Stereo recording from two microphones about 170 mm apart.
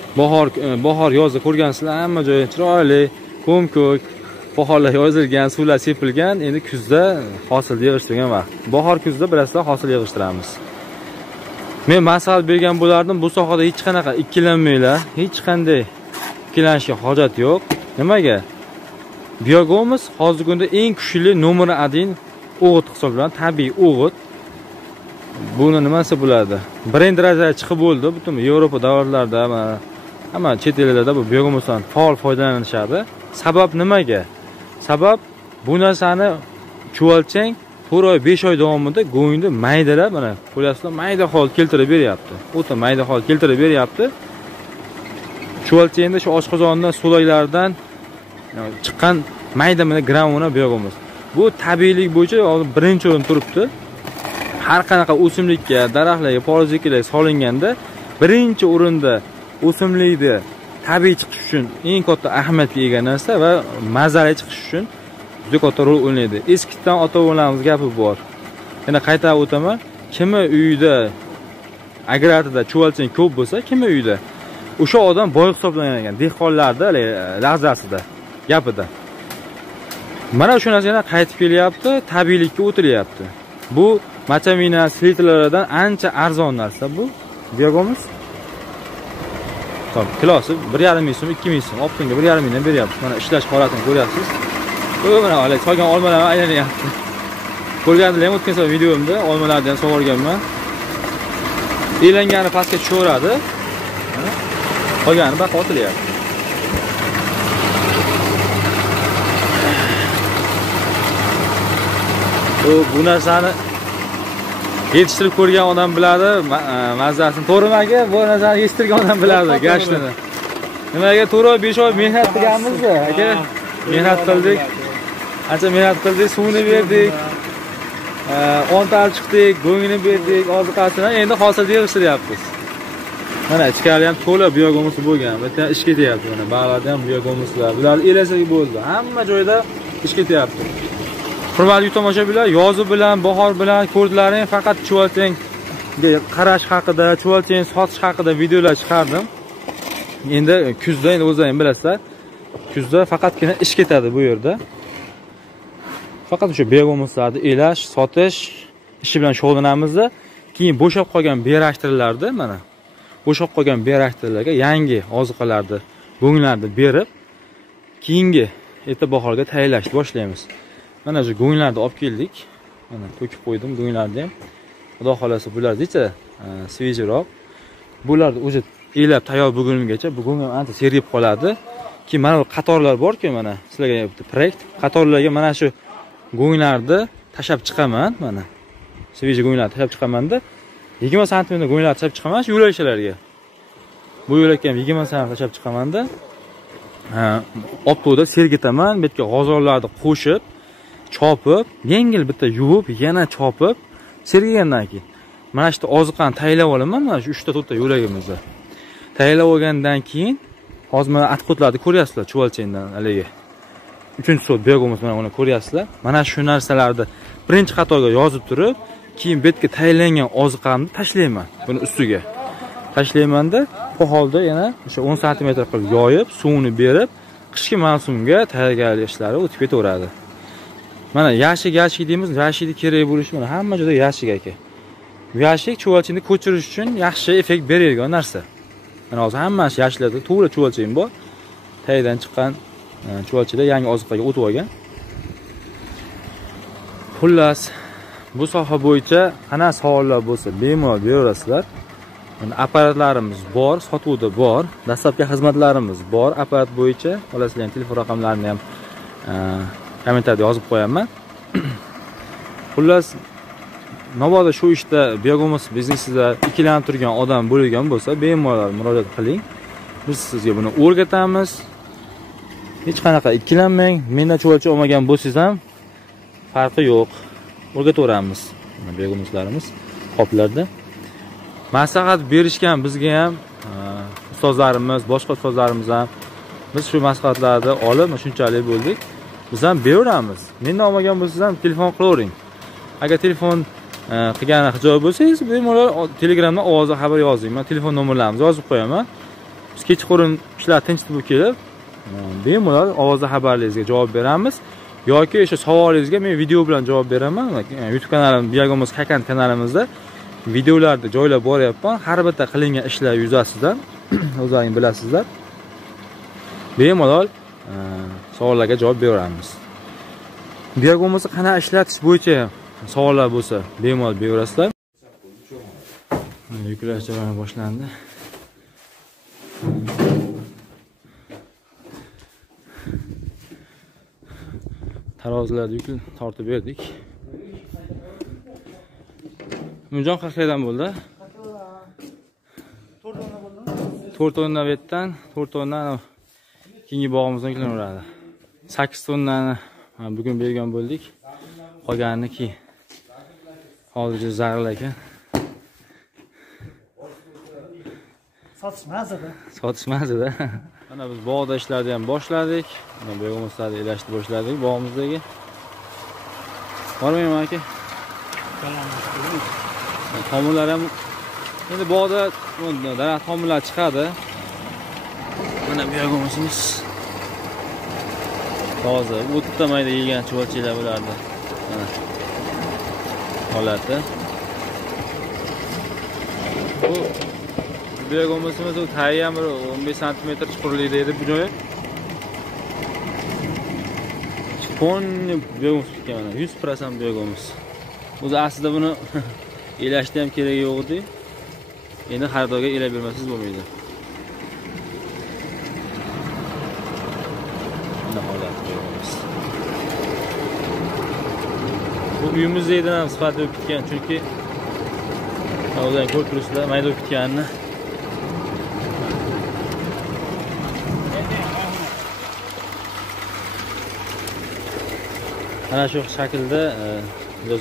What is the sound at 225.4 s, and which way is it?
Speech, 5° right (ahead or behind).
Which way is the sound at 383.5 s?
5° left (ahead or behind).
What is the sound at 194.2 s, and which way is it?
Speech, 5° right (ahead or behind).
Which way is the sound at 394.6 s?
10° left (ahead or behind).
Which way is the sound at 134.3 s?
10° right (ahead or behind).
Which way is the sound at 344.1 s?
Centre (ahead or behind).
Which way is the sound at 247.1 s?
5° left (ahead or behind).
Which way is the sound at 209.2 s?
Centre (ahead or behind).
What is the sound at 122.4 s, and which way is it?
Speech, 15° right (ahead or behind).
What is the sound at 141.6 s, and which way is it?
Speech, centre (ahead or behind).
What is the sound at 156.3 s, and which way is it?
Speech, centre (ahead or behind).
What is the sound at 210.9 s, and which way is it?
Speech, 20° left (ahead or behind).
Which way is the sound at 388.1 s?
5° left (ahead or behind).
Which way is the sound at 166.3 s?
10° left (ahead or behind).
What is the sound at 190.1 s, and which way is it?
Speech, 10° left (ahead or behind).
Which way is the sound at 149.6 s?
45° left (ahead or behind).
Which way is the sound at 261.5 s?
Centre (ahead or behind).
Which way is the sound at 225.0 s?
10° left (ahead or behind).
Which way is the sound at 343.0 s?
Centre (ahead or behind).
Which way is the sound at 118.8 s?
15° right (ahead or behind).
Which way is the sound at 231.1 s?
Centre (ahead or behind).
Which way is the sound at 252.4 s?
5° left (ahead or behind).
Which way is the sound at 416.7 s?
Centre (ahead or behind).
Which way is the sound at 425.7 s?
10° right (ahead or behind).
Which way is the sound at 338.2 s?
15° left (ahead or behind).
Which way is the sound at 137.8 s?
20° right (ahead or behind).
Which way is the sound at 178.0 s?
15° left (ahead or behind).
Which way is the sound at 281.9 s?
5° left (ahead or behind).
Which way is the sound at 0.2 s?
Centre (ahead or behind).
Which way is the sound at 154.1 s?
10° right (ahead or behind).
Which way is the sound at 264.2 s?
Centre (ahead or behind).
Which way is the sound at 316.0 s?
5° left (ahead or behind).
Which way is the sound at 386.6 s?
45° left (ahead or behind).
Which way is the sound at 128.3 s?
5° right (ahead or behind).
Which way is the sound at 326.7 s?
Centre (ahead or behind).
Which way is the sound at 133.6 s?
10° left (ahead or behind).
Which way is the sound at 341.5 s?
5° left (ahead or behind).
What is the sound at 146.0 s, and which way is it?
Speech, 15° left (ahead or behind).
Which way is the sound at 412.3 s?
Centre (ahead or behind).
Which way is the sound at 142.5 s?
Centre (ahead or behind).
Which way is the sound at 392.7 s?
50° left (ahead or behind).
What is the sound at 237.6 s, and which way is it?
Speech, 5° left (ahead or behind).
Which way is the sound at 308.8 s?
5° left (ahead or behind).